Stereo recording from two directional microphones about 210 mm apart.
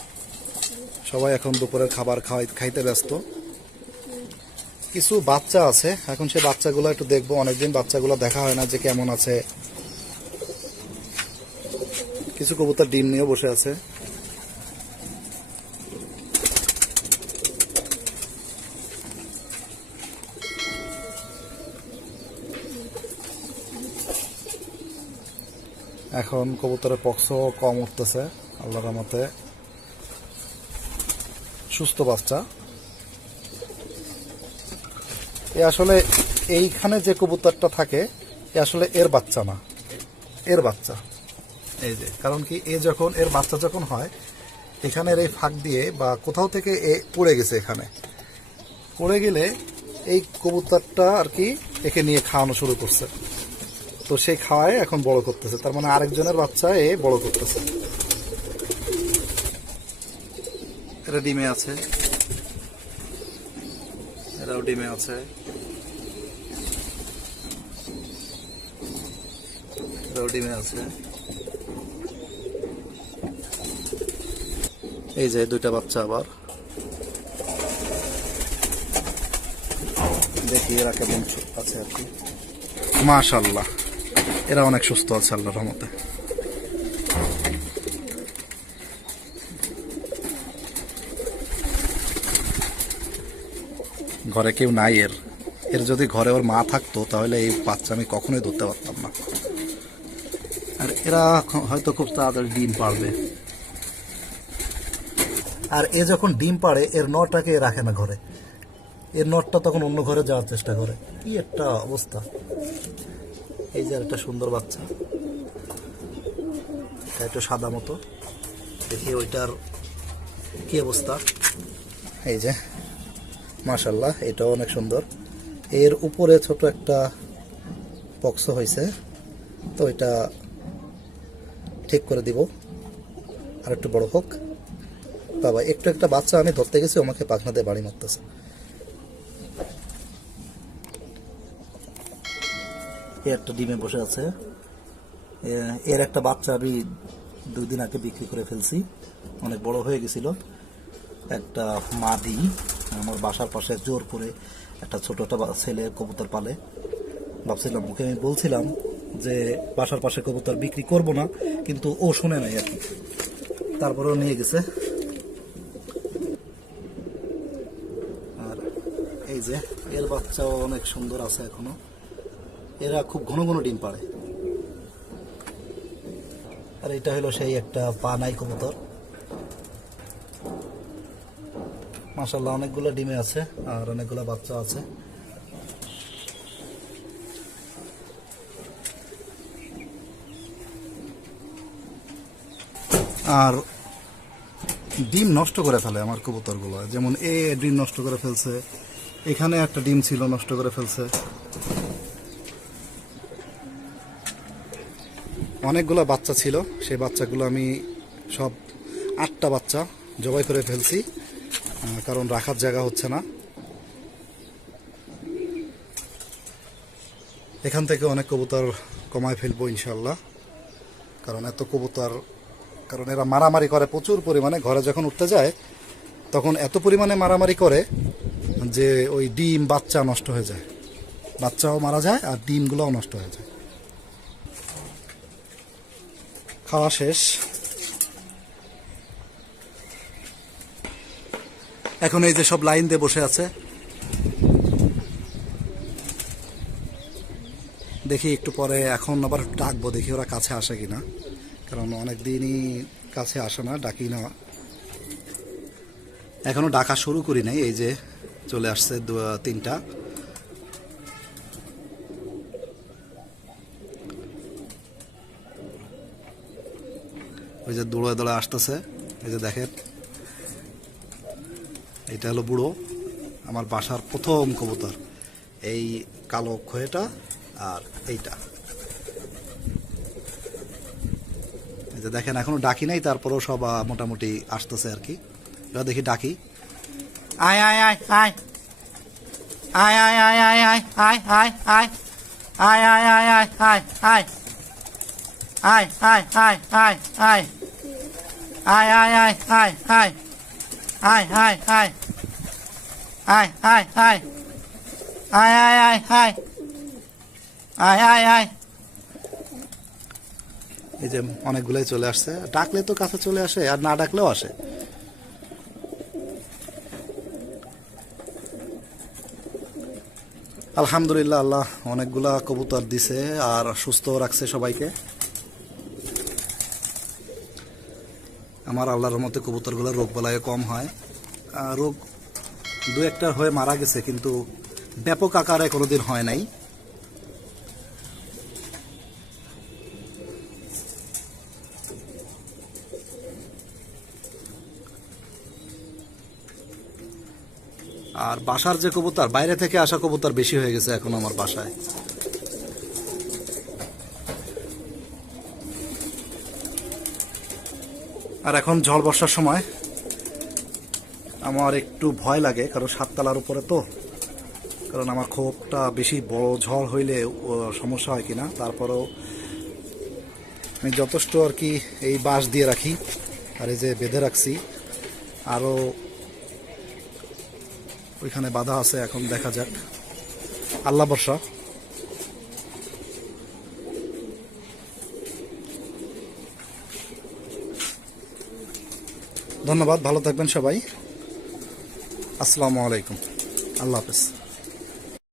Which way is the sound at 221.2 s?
Centre (ahead or behind).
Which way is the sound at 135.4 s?
15° right (ahead or behind).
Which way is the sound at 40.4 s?
10° left (ahead or behind).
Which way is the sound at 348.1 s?
Centre (ahead or behind).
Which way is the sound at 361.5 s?
5° left (ahead or behind).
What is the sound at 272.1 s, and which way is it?
Speech, centre (ahead or behind).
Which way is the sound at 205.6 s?
Centre (ahead or behind).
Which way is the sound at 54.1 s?
10° left (ahead or behind).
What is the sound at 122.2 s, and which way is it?
Speech, 10° right (ahead or behind).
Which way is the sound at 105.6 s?
15° left (ahead or behind).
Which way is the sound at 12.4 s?
10° right (ahead or behind).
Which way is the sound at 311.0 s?
5° right (ahead or behind).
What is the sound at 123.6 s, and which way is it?
Speech, 10° right (ahead or behind).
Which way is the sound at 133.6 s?
15° right (ahead or behind).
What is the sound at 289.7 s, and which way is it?
Speech, centre (ahead or behind).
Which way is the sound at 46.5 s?
15° left (ahead or behind).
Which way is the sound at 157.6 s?
5° right (ahead or behind).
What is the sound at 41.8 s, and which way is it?
Speech, centre (ahead or behind).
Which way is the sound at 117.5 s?
5° left (ahead or behind).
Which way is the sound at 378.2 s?
Centre (ahead or behind).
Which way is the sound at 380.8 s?
Centre (ahead or behind).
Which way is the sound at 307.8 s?
Centre (ahead or behind).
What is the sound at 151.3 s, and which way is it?
Speech, centre (ahead or behind).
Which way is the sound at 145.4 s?
10° right (ahead or behind).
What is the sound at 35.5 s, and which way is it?
Speech, 10° left (ahead or behind).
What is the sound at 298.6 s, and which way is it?
Speech, 5° left (ahead or behind).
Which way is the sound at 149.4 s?
5° left (ahead or behind).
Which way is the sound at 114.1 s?
5° left (ahead or behind).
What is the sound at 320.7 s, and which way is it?
A man's voice, centre (ahead or behind).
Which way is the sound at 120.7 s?
Centre (ahead or behind).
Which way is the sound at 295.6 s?
5° left (ahead or behind).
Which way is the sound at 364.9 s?
5° left (ahead or behind).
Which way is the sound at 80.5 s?
15° left (ahead or behind).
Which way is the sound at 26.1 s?
5° left (ahead or behind).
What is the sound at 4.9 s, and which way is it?
Speech, 5° left (ahead or behind).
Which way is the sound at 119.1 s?
Centre (ahead or behind).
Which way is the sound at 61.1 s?
10° left (ahead or behind).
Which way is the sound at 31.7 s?
5° left (ahead or behind).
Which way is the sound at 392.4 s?
Centre (ahead or behind).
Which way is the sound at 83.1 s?
Centre (ahead or behind).